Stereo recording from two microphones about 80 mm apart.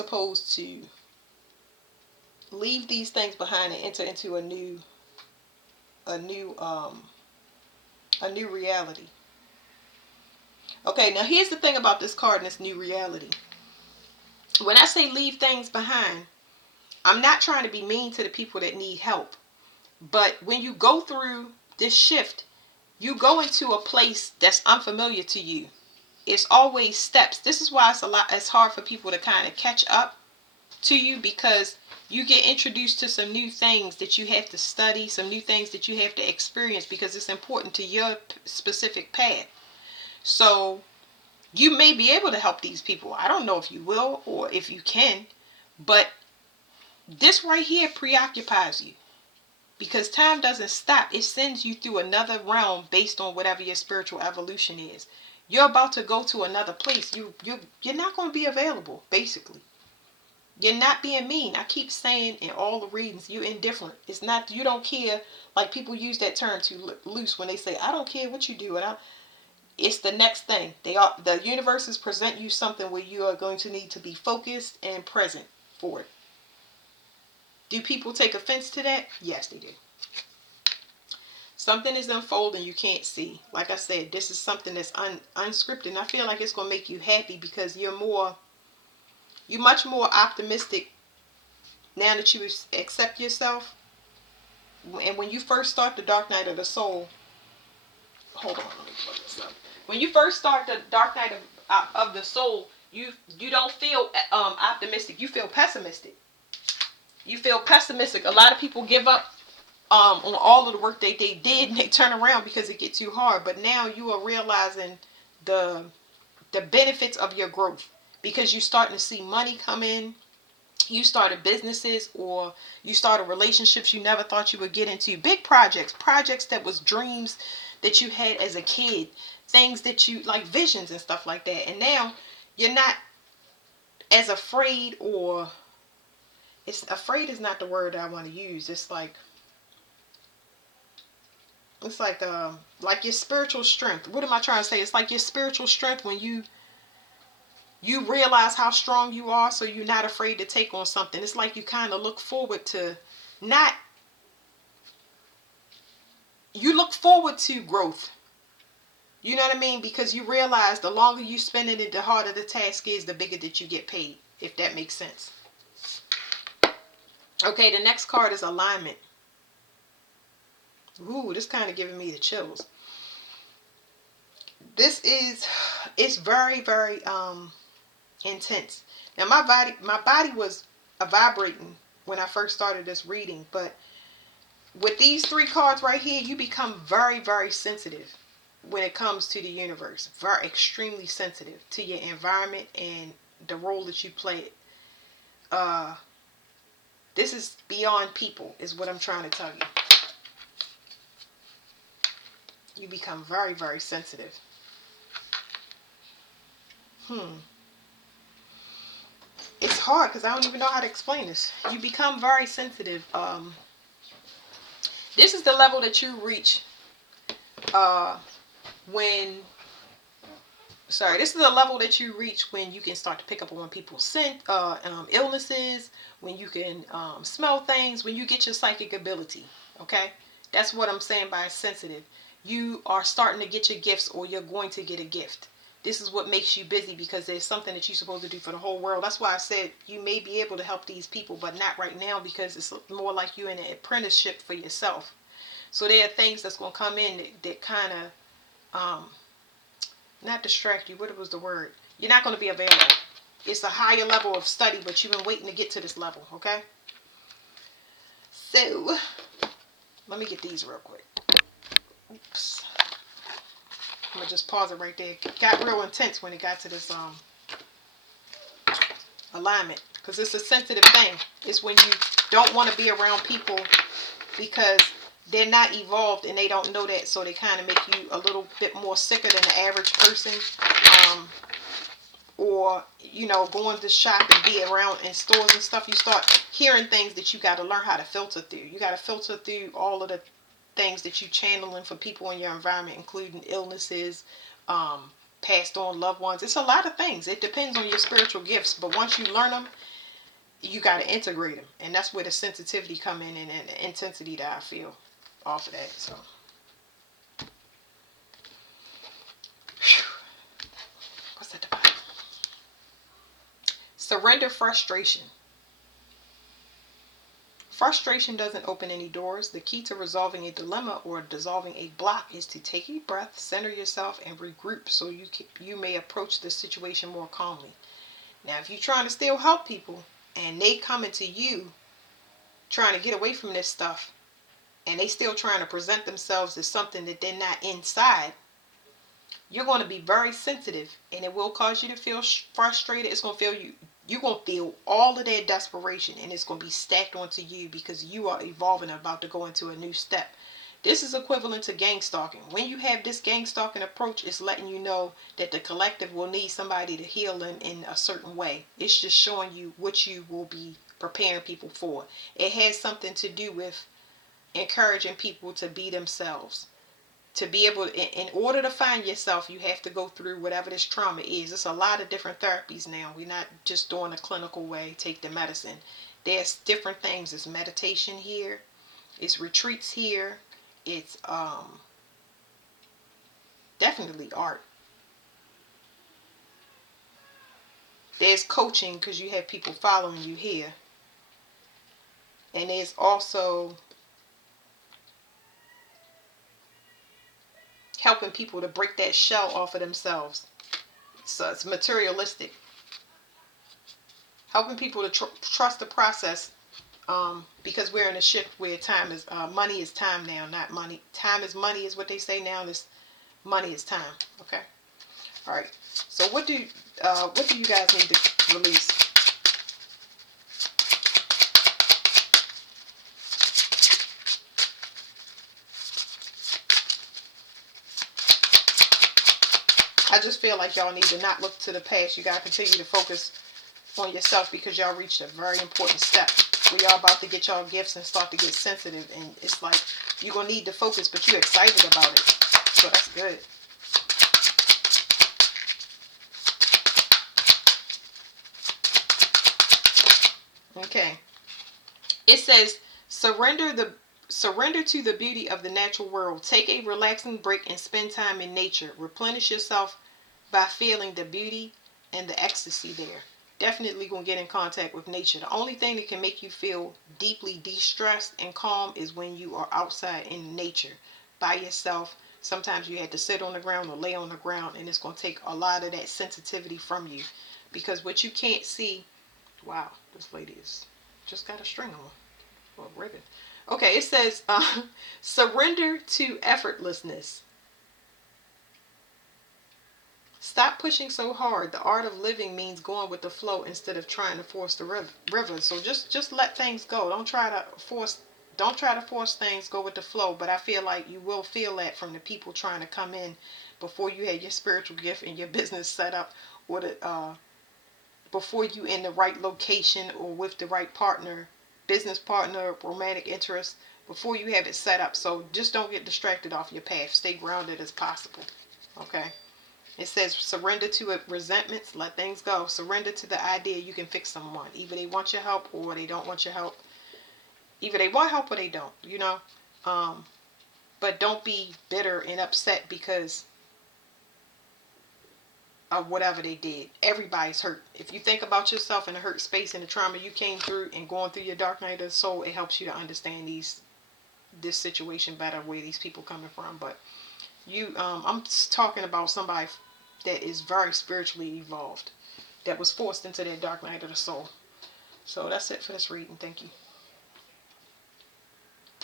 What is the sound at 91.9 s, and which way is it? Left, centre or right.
Speech, left.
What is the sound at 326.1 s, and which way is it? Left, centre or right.
Speech, left.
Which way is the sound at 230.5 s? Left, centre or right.
Left.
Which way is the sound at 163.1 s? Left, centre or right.
Left.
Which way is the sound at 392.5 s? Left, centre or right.
Left.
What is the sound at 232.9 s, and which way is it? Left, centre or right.
Speech, left.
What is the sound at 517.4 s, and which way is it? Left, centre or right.
Speech, left.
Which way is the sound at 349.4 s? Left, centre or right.
Left.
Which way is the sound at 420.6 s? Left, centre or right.
Left.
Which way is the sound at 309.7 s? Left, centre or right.
Left.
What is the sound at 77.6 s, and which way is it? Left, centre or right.
Speech, left.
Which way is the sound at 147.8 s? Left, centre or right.
Left.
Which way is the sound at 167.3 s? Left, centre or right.
Left.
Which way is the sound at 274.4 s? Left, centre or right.
Left.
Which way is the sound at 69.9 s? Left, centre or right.
Left.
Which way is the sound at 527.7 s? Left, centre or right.
Left.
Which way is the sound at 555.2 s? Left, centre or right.
Left.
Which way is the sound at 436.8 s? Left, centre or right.
Left.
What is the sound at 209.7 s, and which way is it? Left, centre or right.
Speech, left.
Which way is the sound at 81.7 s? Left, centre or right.
Left.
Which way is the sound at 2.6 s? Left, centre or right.
Left.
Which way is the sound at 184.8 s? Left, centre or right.
Left.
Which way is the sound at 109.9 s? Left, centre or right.
Left.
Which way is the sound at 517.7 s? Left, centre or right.
Left.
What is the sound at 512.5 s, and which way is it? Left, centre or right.
Speech, left.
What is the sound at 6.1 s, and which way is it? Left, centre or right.
Speech, left.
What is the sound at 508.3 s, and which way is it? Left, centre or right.
Speech, left.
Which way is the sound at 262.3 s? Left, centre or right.
Left.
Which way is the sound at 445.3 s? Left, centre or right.
Left.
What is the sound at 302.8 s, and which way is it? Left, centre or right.
Speech, left.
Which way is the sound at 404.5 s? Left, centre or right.
Left.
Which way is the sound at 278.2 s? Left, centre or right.
Left.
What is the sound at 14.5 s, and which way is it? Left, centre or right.
A man's voice, left.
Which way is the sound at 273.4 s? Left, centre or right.
Left.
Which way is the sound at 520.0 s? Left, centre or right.
Left.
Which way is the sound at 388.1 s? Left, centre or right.
Left.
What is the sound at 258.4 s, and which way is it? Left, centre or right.
Speech, left.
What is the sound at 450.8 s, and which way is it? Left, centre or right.
Speech, left.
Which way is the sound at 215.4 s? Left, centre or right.
Left.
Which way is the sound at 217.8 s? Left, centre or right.
Left.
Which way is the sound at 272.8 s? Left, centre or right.
Left.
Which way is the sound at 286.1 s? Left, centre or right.
Left.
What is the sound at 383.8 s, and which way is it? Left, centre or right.
Speech, left.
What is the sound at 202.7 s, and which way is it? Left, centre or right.
Speech, left.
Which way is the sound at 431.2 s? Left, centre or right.
Left.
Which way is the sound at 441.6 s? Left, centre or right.
Left.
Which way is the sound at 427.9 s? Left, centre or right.
Left.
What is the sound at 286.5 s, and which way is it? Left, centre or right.
Speech, left.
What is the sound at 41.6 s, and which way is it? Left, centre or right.
Speech, left.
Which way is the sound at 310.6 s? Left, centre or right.
Centre.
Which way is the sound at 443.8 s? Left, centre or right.
Left.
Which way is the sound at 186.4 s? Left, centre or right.
Left.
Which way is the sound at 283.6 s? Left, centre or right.
Left.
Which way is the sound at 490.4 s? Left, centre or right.
Left.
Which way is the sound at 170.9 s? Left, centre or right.
Left.